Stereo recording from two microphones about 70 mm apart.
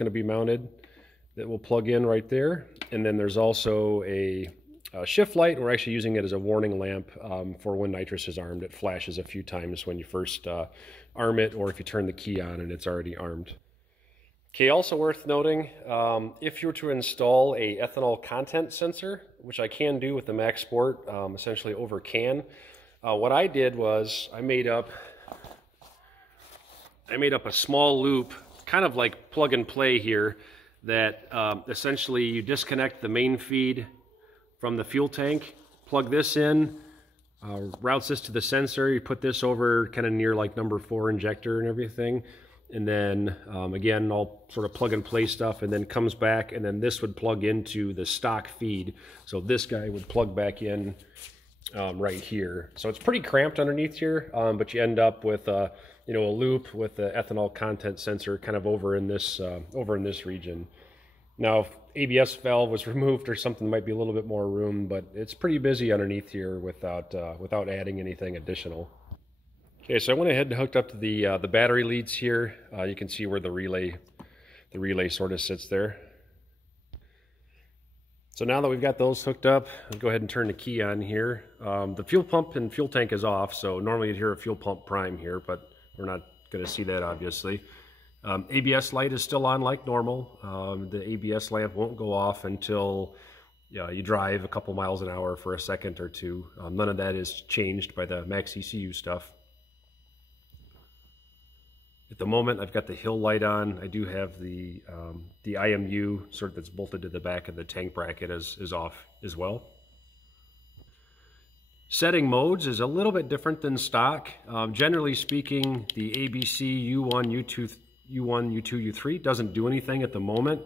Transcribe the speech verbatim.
going to be mounted that will plug in right there. And then there's also a, a shift light, and we're actually using it as a warning lamp um, for when nitrous is armed. It flashes a few times when you first uh, arm it, or if you turn the key on and it's already armed. Okay, also worth noting, um, if you were to install a ethanol content sensor, which I can do with the MaxSport, um, essentially over CAN, uh, what I did was I made up I made up a small loop, kind of like plug and play here, that um, essentially you disconnect the main feed from the fuel tank, plug this in, uh, routes this to the sensor, you put this over kind of near like number four injector and everything, and then um, again all sort of plug and play stuff, and then comes back, and then this would plug into the stock feed, so this guy would plug back in um, right here. So it's pretty cramped underneath here, um, but you end up with uh, you know, a loop with the ethanol content sensor kind of over in this uh, over in this region. Now, if A B S valve was removed or something, might be a little bit more room, but it's pretty busy underneath here without uh, without adding anything additional. Okay, so I went ahead and hooked up to the uh, the battery leads here. Uh, you can see where the relay the relay sort of sits there. So now that we've got those hooked up, I'll go ahead and turn the key on here. Um, the fuel pump and fuel tank is off, so normally you'd hear a fuel pump prime here, but we're not going to see that, obviously. Um, A B S light is still on like normal. Um, the A B S lamp won't go off until yeah, you drive a couple miles an hour for a second or two. Um, none of that is changed by the Max E C U stuff. At the moment, I've got the hill light on. I do have the um, the I M U sort of that's bolted to the back of the tank bracket is, is off as well. Setting modes is a little bit different than stock. Um, generally speaking, the A B C U one, U two, U one, U two, U three doesn't do anything at the moment.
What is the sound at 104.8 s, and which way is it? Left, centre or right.
A man's voice, centre.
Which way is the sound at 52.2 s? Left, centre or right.
Centre.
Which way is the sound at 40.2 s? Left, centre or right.
Centre.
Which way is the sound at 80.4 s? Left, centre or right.
Centre.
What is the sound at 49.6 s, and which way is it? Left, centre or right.
Speech, left.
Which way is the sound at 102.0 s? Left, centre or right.
Left.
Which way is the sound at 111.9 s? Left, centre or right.
Left.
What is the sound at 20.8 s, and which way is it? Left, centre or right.
Speech, left.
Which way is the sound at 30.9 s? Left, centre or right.
Right.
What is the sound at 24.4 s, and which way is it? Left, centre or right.
Speech, centre.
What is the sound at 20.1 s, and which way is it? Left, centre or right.
Speech, left.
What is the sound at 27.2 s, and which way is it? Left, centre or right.
Speech, left.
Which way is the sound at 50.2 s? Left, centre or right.
Right.